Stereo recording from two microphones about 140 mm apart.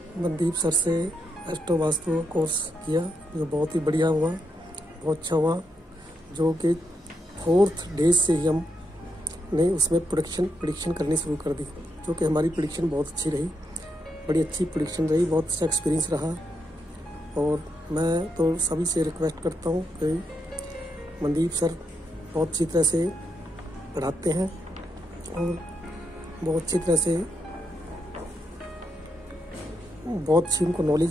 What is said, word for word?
Mandeep sir से astro vastu course किया जो बहुत ही बढ़िया हुआ, बहुत अच्छा हुआ, जो कि फोर्थ डे से ही हम ने उसमें प्रेडिक्शन प्रेडिक्शन करनी शुरू कर दी, जो कि हमारी प्रेडिक्शन बहुत अच्छी रही, बड़ी अच्छी प्रेडिक्शन रही, बहुत अच्छा एक्सपीरियंस रहा। और मैं तो सभी से रिक्वेस्ट करता हूँ कि मनदीप सर बहुत अच्छी तरह से पढ़ाते हैं और बहुत अच्छी तरह से बहुत अच्छी उनको नॉलेज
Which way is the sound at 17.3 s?
15° right (ahead or behind).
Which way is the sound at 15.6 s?
30° right (ahead or behind).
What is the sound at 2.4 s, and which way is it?
Speech, 35° right (ahead or behind).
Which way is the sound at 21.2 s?
25° right (ahead or behind).